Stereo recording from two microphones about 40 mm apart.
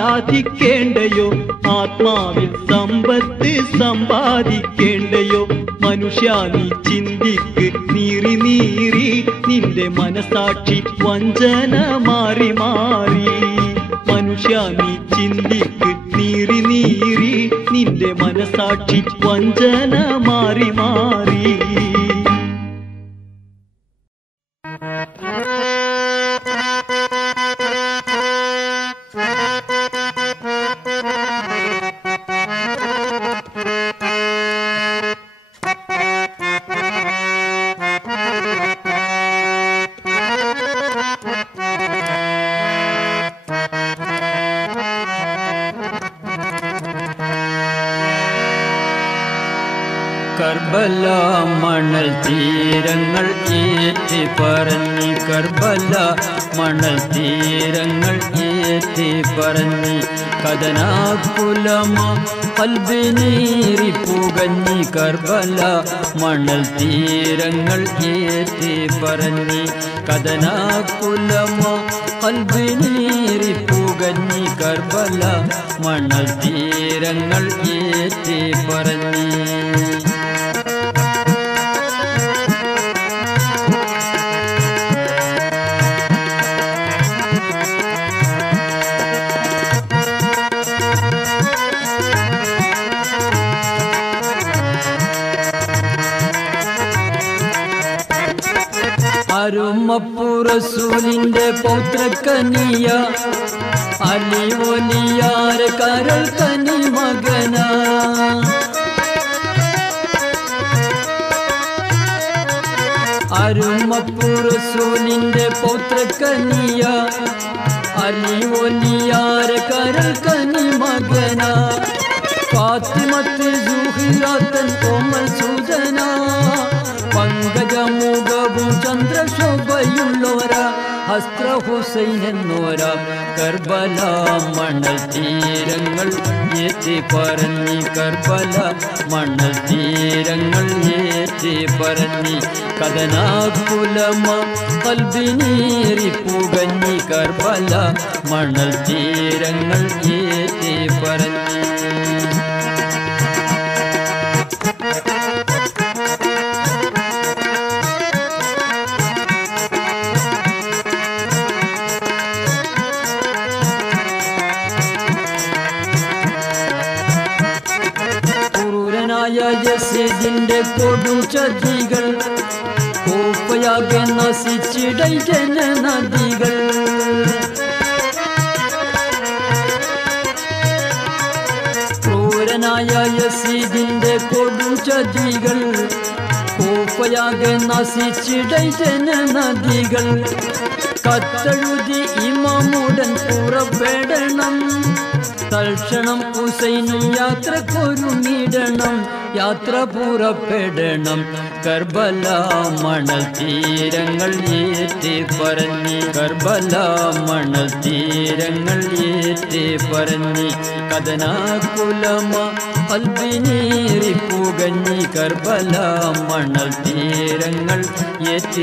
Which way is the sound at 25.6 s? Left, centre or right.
Left.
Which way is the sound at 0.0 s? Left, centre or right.
Left.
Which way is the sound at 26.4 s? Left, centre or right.
Centre.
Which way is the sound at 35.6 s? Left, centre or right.
Centre.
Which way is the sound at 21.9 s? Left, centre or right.
Left.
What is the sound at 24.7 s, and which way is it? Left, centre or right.
Accordion, left.